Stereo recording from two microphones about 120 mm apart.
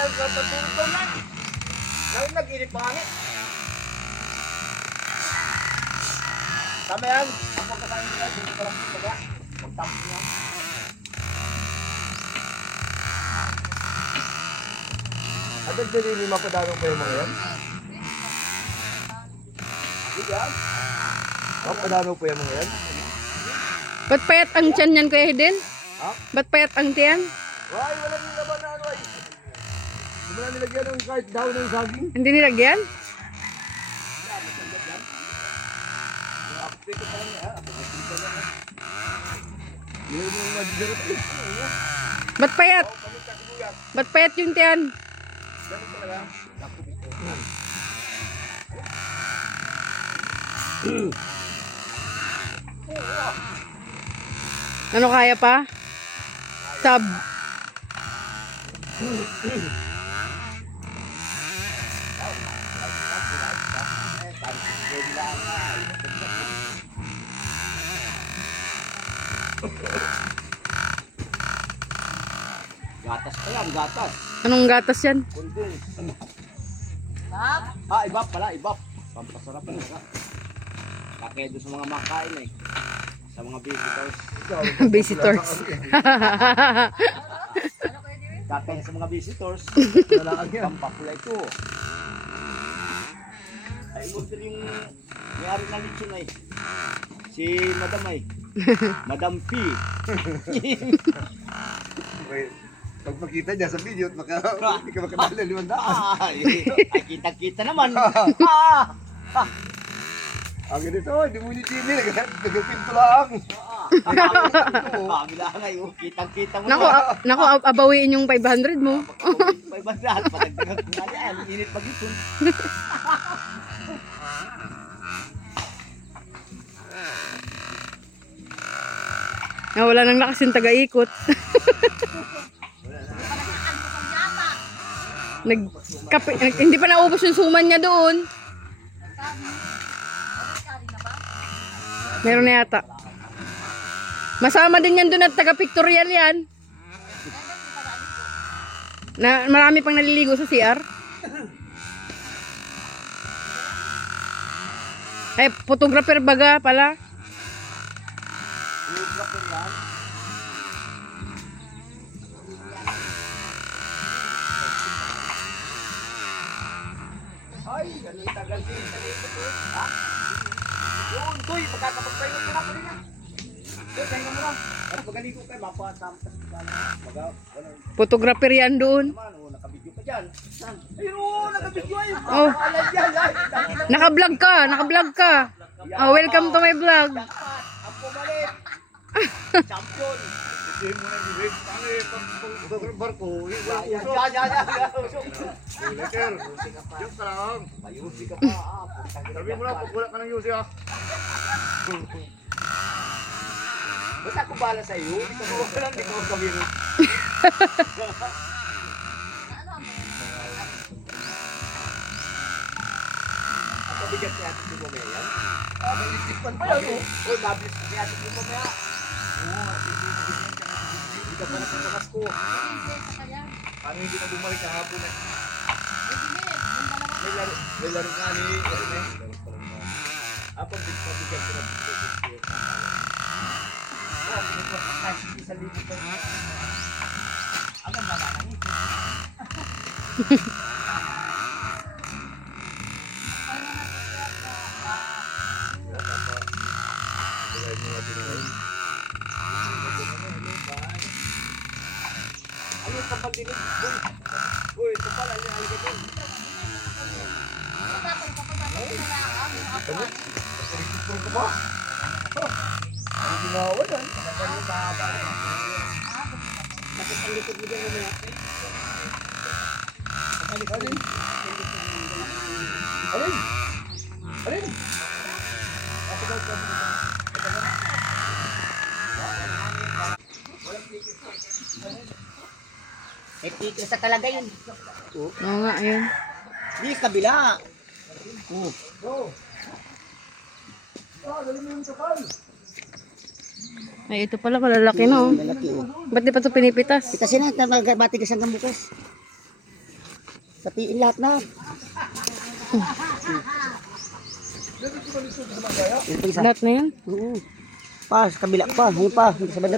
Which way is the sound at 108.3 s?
30° right (ahead or behind).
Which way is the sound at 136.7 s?
35° right (ahead or behind).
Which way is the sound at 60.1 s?
20° left (ahead or behind).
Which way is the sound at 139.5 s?
20° left (ahead or behind).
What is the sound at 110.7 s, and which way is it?
Speech, 10° left (ahead or behind).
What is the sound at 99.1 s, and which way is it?
A man's voice, 50° right (ahead or behind).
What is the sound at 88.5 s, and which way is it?
Speech, 25° right (ahead or behind).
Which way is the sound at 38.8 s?
25° left (ahead or behind).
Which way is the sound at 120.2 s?
30° right (ahead or behind).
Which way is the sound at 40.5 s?
10° left (ahead or behind).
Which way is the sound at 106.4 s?
25° right (ahead or behind).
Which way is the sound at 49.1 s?
10° left (ahead or behind).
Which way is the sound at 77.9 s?
30° right (ahead or behind).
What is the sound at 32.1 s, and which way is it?
Speech, 25° right (ahead or behind).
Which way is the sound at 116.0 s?
55° right (ahead or behind).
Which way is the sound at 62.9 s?
20° left (ahead or behind).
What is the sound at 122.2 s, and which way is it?
Speech, 15° left (ahead or behind).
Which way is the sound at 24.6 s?
45° right (ahead or behind).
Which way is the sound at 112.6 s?
20° left (ahead or behind).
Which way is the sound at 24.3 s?
35° right (ahead or behind).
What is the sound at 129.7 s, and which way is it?
Speech, 15° right (ahead or behind).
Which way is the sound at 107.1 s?
50° right (ahead or behind).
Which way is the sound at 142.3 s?
25° right (ahead or behind).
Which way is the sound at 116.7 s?
30° right (ahead or behind).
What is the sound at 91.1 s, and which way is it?
Speech, 25° left (ahead or behind).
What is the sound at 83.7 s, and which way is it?
Speech, 15° left (ahead or behind).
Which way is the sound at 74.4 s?
40° right (ahead or behind).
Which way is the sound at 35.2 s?
35° left (ahead or behind).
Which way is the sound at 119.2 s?
35° right (ahead or behind).